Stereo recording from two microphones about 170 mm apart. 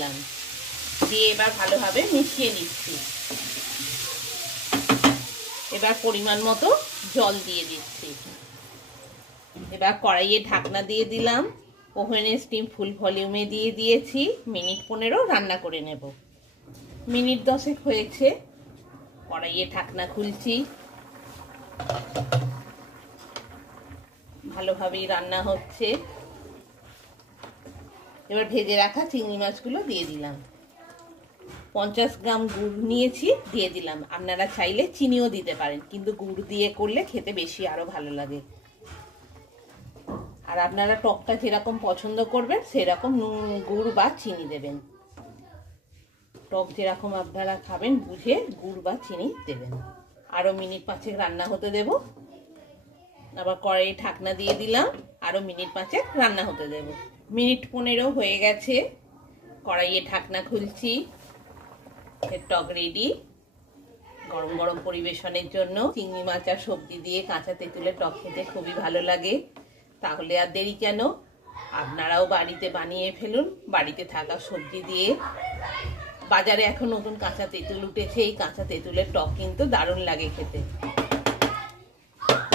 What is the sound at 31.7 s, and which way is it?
A woman's voice, 40° left (ahead or behind).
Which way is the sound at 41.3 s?
50° left (ahead or behind).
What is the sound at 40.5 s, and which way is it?
A woman's voice, 55° left (ahead or behind).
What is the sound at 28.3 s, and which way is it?
A woman's voice, 50° left (ahead or behind).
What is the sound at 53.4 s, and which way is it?
A woman's voice, 50° left (ahead or behind).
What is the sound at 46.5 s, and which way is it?
Speech, 50° left (ahead or behind).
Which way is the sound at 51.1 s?
45° left (ahead or behind).